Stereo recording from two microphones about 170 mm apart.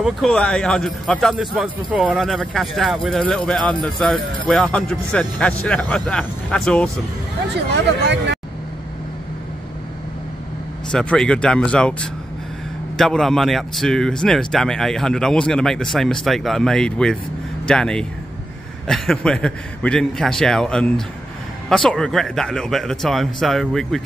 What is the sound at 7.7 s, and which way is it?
Speech, 90° right.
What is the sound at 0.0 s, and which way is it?
A man's voice, 5° left (ahead or behind).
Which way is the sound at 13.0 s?
Centre (ahead or behind).